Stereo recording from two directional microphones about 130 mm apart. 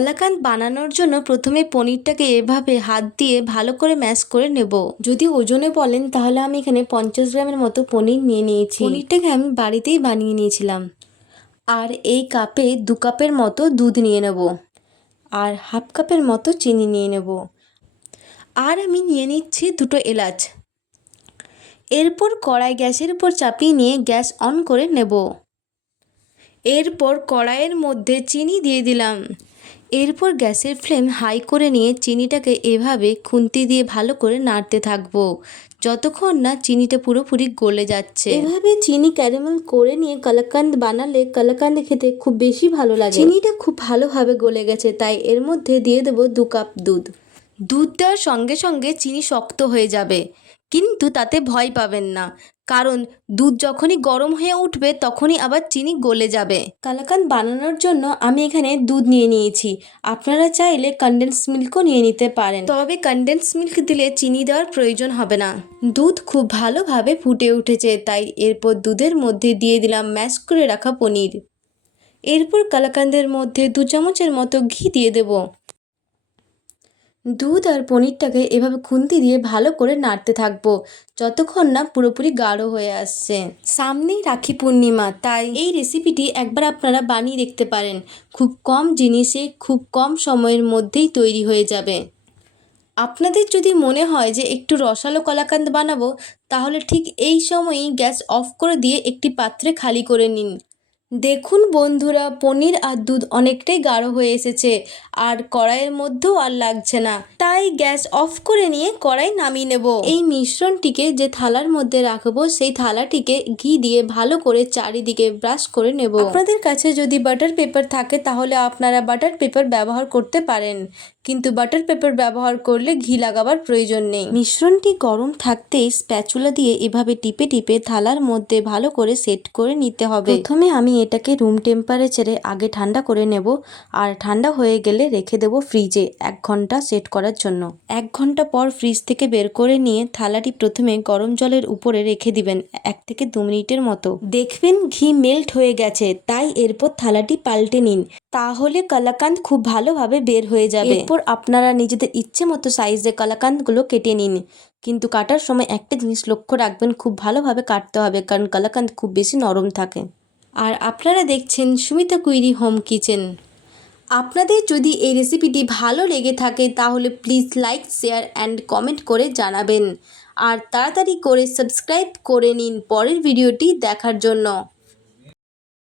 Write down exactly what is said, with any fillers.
কালাকাঁদ বানানোর জন্য প্রথমে পনিরটাকে এভাবে হাত দিয়ে ভালো করে ম্যাশ করে নেব। যদি ওজনে বলেন তাহলে আমি এখানে পঞ্চাশ গ্রামের মতো পনির নিয়ে নিয়েছি। পনিরটাকে আমি বাড়িতেই বানিয়ে নিয়েছিলাম। আর এই কাপে দু কাপের মতো দুধ নিয়ে নেব আর হাফ কাপের মতো চিনি নিয়ে নেব। আর আমি নিয়ে নিচ্ছি দুটো এলাচ। এরপর কড়াই গ্যাসের উপর চাপিয়ে নিয়ে গ্যাস অন করে নেব। এরপর কড়াইয়ের মধ্যে চিনি দিয়ে দিলাম। এরপর গ্যাসের ফ্লেম হাই করে নিয়ে চিনিটাকে এভাবে খুন্তি দিয়ে ভালো করে নাড়তে থাকবো যতক্ষণ না চিনিটা পুরোপুরি গলে যাচ্ছে। এভাবে চিনি ক্যারামেল করে নিয়ে কালাকাঁদ বানালে কালাকাঁদ খেতে খুব বেশি ভালো লাগে। চিনিটা খুব ভালোভাবে গলে গেছে, তাই এর মধ্যে দিয়ে দেবো দু কাপ দুধ। দুধ দেওয়ার সঙ্গে সঙ্গে চিনি শক্ত হয়ে যাবে, কিন্তু তাতে ভয় পাবেন না, কারণ দুধ যখনই গরম হয়ে উঠবে তখনই আবার চিনি গলে যাবে। কালাকাঁদ বানানোর জন্য আমি এখানে দুধ নিয়ে নিয়েছি। আপনারা চাইলে কনডেন্স মিল্কও নিয়ে নিতে পারেন, তবে কনডেন্স মিল্ক দিলে চিনি দেওয়ার প্রয়োজন হবে না। দুধ খুব ভালোভাবে ফুটে উঠেছে, তাই এরপর দুধের মধ্যে দিয়ে দিলাম ম্যাশ করে রাখা পনির। এরপর কালাকাঁদের মধ্যে দু চামচের মতো ঘি দিয়ে দেব। দুধ আর পনিরটাকে এভাবে খুন্তি দিয়ে ভালো করে নাড়তে থাকবো যতক্ষণ না পুরোপুরি গাঢ় হয়ে আসছে। সামনেই রাখি পূর্ণিমা, তাই এই রেসিপিটি একবার আপনারা বানিয়ে দেখতে পারেন। খুব কম জিনিসে খুব কম সময়ের মধ্যেই তৈরি হয়ে যাবে। আপনাদের যদি মনে হয় যে একটু রসালো কালাকাঁদ বানাবো, তাহলে ঠিক এই সময়েই গ্যাস অফ করে দিয়ে একটি পাত্রে খালি করে নিন। দেখুন বন্ধুরা, পনির আর দুধ অনেকটাই গাঢ় হয়ে এসেছে আর কড়াইয়ের মধ্যেও আর লাগছে না, তাই গ্যাস অফ করে নিয়ে কড়াই নামিয়ে নেব। এই মিশ্রণটিকে যে থালার মধ্যে রাখবো সেই থালাটিকে ঘি দিয়ে ভালো করে চারিদিকে ব্রাশ করে নেব। আপনাদের কাছে যদি বাটার পেপার থাকে তাহলে আপনারা বাটার পেপার ব্যবহার করতে পারেন, কিন্তু বাটার পেপার ব্যবহার করলে ঘি লাগাবার প্রয়োজন নেই। মিশ্রণটি গরম থাকতেই স্প্যাচুলা দিয়ে এভাবে টিপে টিপে থালার মধ্যে ভালো করে সেট করে নিতে হবে। প্রথমে আমি এটাকে রুম টেম্পারেচারে আগে ঠান্ডা করে নেব, আর ঠান্ডা হয়ে গেলে রেখে দেব ফ্রিজে এক ঘন্টা সেট করার জন্য। এক ঘন্টা পর ফ্রিজ থেকে বের করে নিয়ে থালাটি প্রথমে গরম জলের উপরে রেখে দিবেন এক থেকে দু মিনিটের মতো। দেখবেন ঘি মেল্ট হয়ে গেছে, তাই এরপর থালাটি পাল্টে নিন, তাহলে কালাকাঁদ খুব ভালোভাবে বের হয়ে যাবে। এরপর আপনারা নিজেদের ইচ্ছে মতো সাইজে কালাকাঁদগুলো কেটে নিন, কিন্তু কাটার সময় একটা জিনিস লক্ষ্য রাখবেন, খুব ভালোভাবে কাটতে হবে, কারণ কালাকাঁদ খুব বেশি নরম থাকে। আর আপনারা দেখছেন সুমিতা কুইরি হোম কিচেন। আপনাদের যদি এই রেসিপিটি ভালো লেগে থাকে তাহলে please like, share and comment করে জানাবেন, আর তাড়াতাড়ি করে সাবস্ক্রাইব করে নিন পরের ভিডিওটি দেখার জন্য।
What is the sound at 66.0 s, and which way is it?
Speech, 50° left (ahead or behind).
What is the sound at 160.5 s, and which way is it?
A woman's voice, 50° left (ahead or behind).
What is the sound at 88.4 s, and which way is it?
Speech, 45° left (ahead or behind).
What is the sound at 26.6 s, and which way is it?
Speech, 90° left.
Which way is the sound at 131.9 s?
30° left (ahead or behind).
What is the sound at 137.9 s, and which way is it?
Speech, 40° left (ahead or behind).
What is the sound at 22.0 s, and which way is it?
Speech, 60° left (ahead or behind).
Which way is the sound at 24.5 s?
50° left (ahead or behind).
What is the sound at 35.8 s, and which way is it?
Speech, 75° left (ahead or behind).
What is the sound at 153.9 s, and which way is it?
A woman's voice, 35° left (ahead or behind).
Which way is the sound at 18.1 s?
70° left (ahead or behind).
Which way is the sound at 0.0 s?
90° left.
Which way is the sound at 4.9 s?
45° left (ahead or behind).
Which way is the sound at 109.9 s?
50° left (ahead or behind).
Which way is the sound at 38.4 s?
40° left (ahead or behind).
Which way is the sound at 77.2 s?
30° left (ahead or behind).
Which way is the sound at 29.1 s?
90° left.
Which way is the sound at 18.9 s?
70° left (ahead or behind).